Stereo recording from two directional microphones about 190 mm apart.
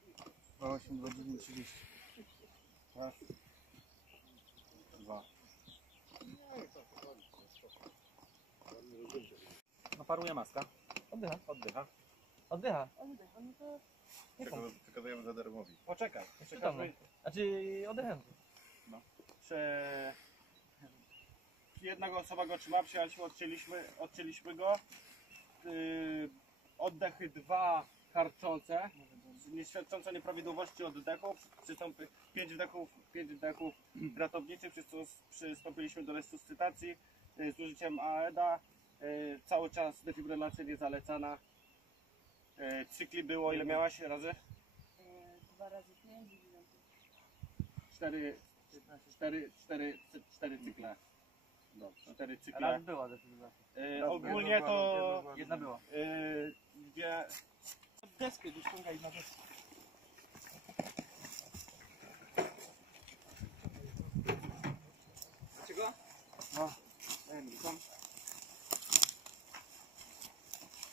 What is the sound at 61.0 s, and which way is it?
Clip-clop, 15° right (ahead or behind).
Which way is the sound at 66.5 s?
15° right (ahead or behind).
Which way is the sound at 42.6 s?
30° right (ahead or behind).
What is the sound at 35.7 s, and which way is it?
Speech, 30° right (ahead or behind).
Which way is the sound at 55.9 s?
25° right (ahead or behind).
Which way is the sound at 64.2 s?
65° right (ahead or behind).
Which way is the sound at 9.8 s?
15° right (ahead or behind).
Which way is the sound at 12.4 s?
5° left (ahead or behind).